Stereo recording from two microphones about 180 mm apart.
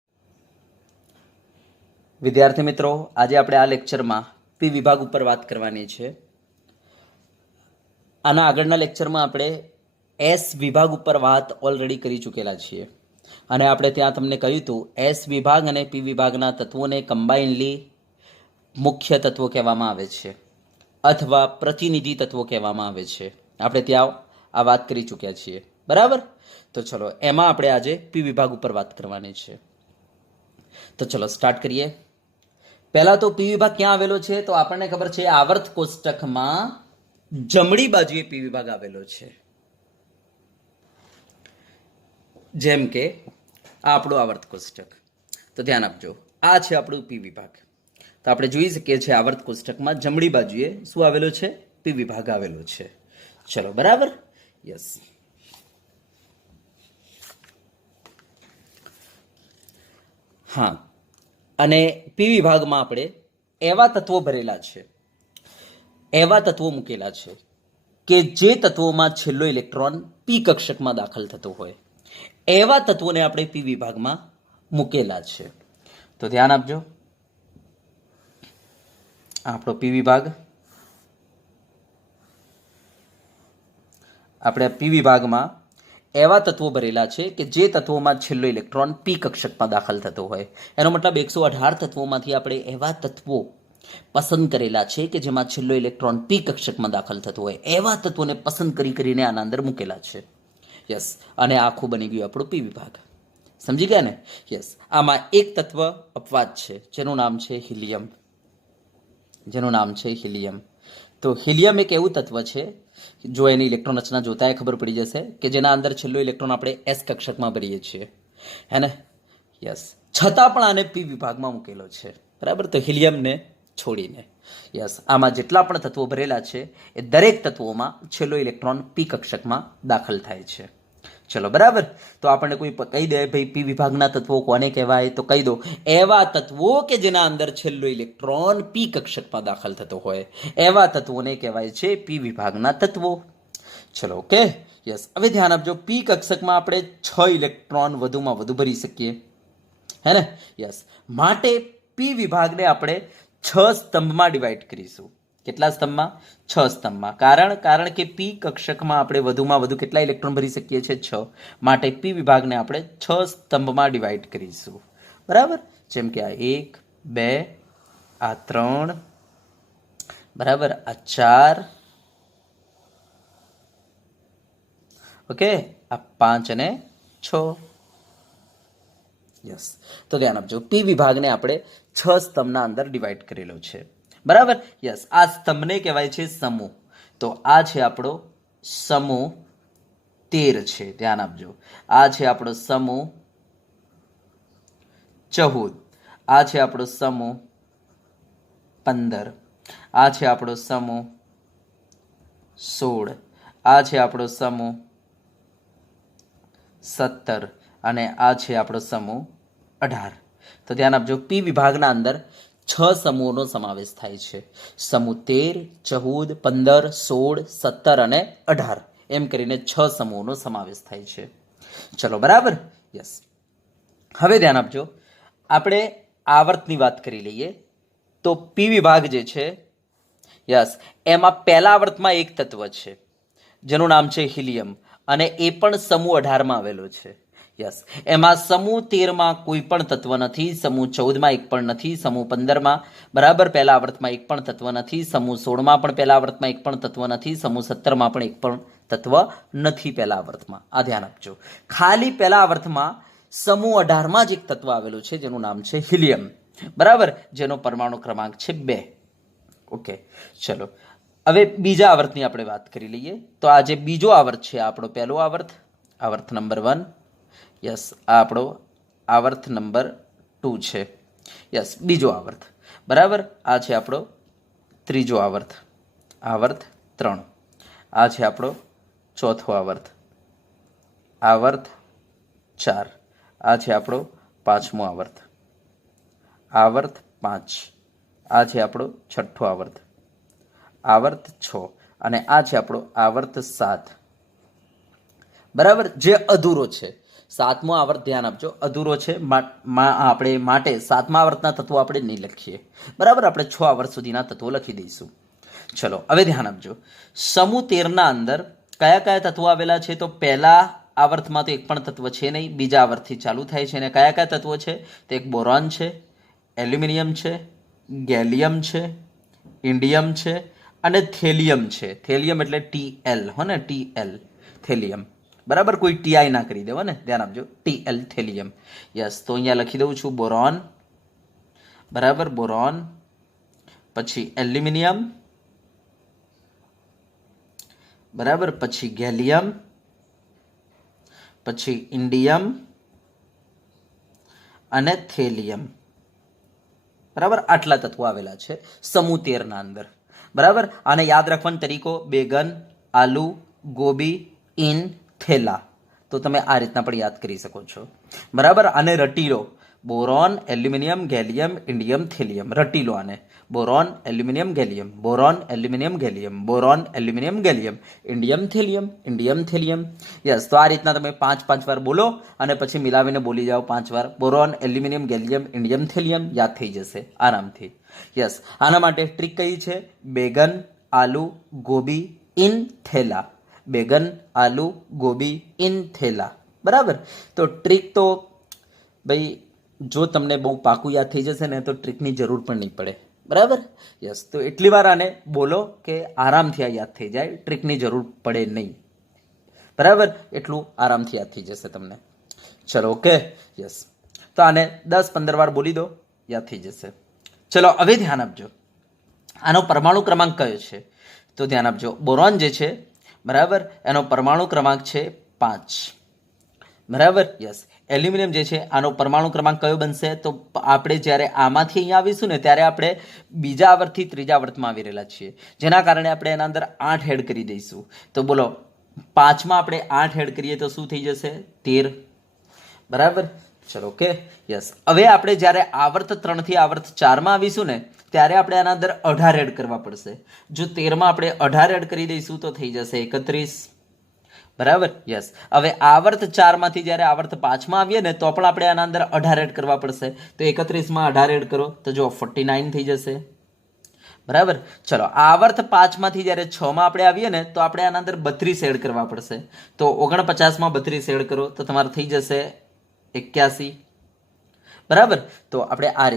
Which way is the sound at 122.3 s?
35° right (ahead or behind).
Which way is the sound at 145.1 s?
25° right (ahead or behind).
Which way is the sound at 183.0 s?
5° right (ahead or behind).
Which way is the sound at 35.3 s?
35° right (ahead or behind).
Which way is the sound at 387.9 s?
20° right (ahead or behind).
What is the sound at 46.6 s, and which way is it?
Speech, 55° right (ahead or behind).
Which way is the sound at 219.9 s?
20° right (ahead or behind).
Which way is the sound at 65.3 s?
35° right (ahead or behind).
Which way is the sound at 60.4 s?
45° right (ahead or behind).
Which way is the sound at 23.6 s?
35° right (ahead or behind).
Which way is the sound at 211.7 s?
15° right (ahead or behind).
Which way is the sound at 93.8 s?
35° right (ahead or behind).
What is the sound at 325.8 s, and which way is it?
Speech, 5° right (ahead or behind).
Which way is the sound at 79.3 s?
15° right (ahead or behind).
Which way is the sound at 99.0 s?
5° right (ahead or behind).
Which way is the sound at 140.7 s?
20° right (ahead or behind).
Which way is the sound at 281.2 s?
15° right (ahead or behind).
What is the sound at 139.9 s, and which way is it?
Speech, 30° right (ahead or behind).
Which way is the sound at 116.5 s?
35° right (ahead or behind).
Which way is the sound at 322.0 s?
10° right (ahead or behind).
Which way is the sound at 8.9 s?
20° right (ahead or behind).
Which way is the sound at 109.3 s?
25° right (ahead or behind).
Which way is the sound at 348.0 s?
15° right (ahead or behind).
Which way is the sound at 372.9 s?
15° right (ahead or behind).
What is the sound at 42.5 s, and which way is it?
A man's voice, 50° right (ahead or behind).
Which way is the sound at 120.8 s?
20° right (ahead or behind).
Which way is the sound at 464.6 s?
10° right (ahead or behind).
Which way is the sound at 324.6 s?
15° right (ahead or behind).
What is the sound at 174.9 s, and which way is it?
Speech, 15° right (ahead or behind).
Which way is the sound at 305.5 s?
15° right (ahead or behind).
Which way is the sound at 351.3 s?
Centre (ahead or behind).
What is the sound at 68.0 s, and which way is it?
Speech, 20° right (ahead or behind).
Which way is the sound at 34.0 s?
20° right (ahead or behind).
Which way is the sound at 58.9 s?
55° right (ahead or behind).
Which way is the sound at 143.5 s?
20° right (ahead or behind).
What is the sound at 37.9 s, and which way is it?
A man's voice, 65° right (ahead or behind).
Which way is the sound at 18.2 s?
35° right (ahead or behind).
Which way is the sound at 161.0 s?
Centre (ahead or behind).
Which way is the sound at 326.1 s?
15° right (ahead or behind).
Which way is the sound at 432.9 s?
15° right (ahead or behind).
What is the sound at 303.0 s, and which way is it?
Speech, 15° right (ahead or behind).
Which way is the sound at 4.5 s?
15° right (ahead or behind).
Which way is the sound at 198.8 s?
Centre (ahead or behind).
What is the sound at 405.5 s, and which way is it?
A man's voice, centre (ahead or behind).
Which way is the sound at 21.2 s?
35° right (ahead or behind).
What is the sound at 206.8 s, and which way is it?
Speech, centre (ahead or behind).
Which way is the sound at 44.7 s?
55° right (ahead or behind).